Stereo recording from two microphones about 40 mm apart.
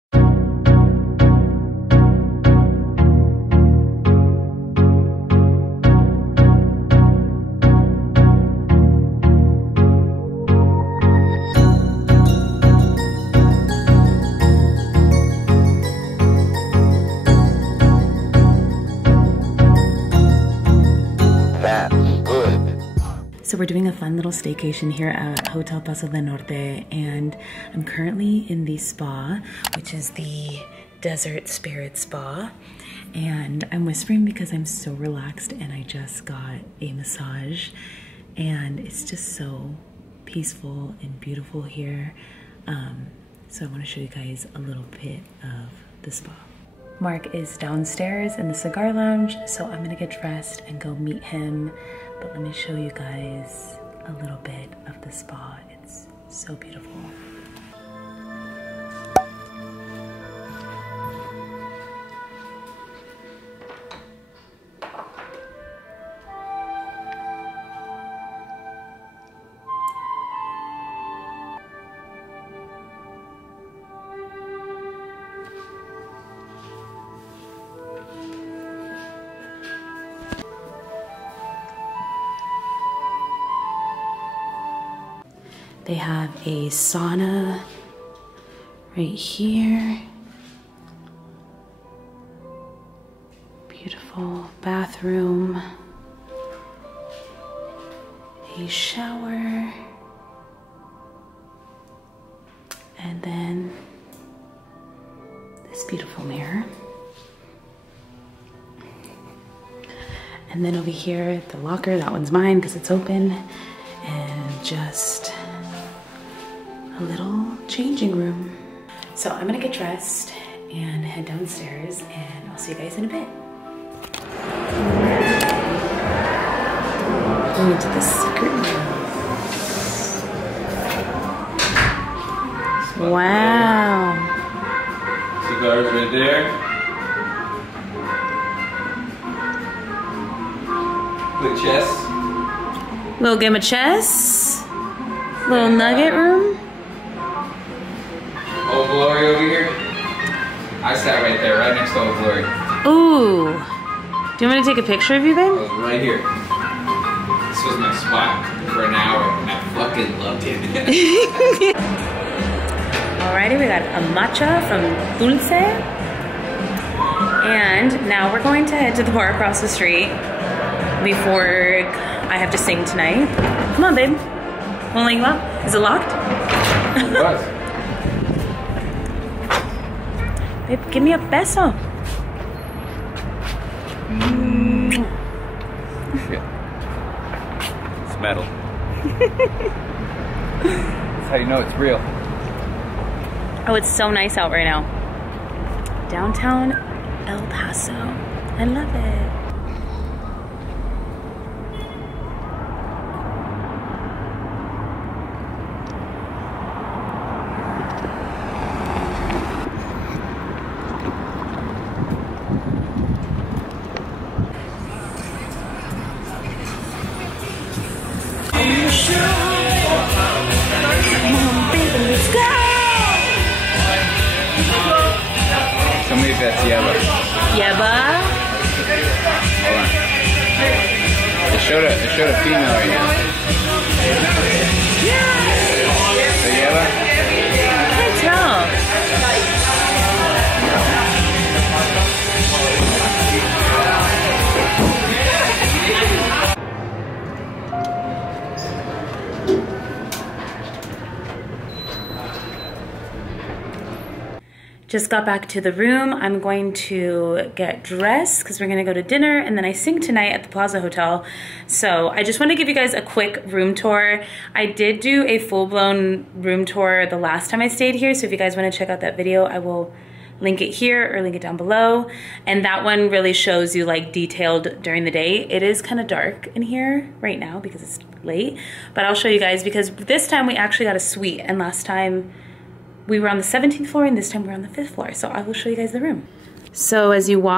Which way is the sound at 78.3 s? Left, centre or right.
Centre.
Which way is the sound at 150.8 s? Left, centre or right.
Centre.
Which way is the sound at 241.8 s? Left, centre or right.
Left.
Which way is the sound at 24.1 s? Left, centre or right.
Left.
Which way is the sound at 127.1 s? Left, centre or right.
Centre.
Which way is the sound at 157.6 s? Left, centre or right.
Centre.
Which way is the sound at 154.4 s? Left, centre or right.
Centre.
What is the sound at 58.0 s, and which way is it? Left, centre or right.
Music, centre.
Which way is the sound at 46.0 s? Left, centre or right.
Centre.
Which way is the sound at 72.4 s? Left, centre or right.
Centre.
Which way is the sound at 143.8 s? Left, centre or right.
Centre.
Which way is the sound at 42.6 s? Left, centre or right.
Centre.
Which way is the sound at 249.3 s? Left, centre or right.
Centre.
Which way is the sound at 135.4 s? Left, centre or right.
Right.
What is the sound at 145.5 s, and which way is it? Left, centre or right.
Speech, centre.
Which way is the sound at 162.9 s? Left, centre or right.
Centre.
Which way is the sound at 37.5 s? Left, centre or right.
Centre.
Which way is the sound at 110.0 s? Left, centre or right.
Centre.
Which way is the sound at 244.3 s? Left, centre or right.
Right.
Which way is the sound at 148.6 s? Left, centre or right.
Centre.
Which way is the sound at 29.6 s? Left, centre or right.
Centre.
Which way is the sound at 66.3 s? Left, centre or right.
Centre.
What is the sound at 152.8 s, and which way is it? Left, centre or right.
Speech, centre.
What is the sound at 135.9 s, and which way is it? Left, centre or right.
Speech, right.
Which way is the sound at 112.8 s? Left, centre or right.
Centre.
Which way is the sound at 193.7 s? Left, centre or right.
Left.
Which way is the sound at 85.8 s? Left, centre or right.
Centre.